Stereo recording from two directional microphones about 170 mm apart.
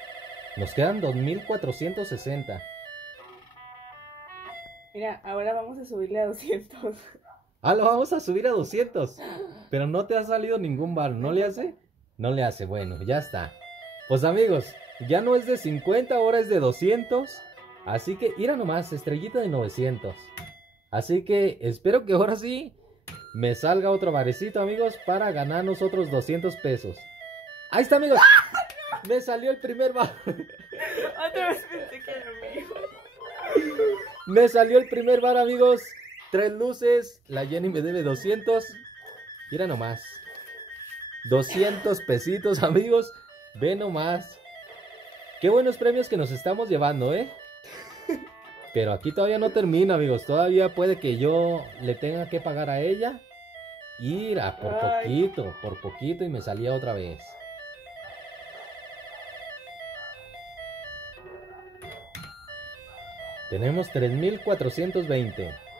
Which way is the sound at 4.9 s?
35° right (ahead or behind).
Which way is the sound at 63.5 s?
35° right (ahead or behind).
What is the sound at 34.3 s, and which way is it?
Speech, 40° right (ahead or behind).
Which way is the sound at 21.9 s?
30° right (ahead or behind).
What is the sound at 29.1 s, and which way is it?
Speech, 35° right (ahead or behind).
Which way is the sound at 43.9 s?
30° right (ahead or behind).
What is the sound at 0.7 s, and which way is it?
Speech, 40° right (ahead or behind).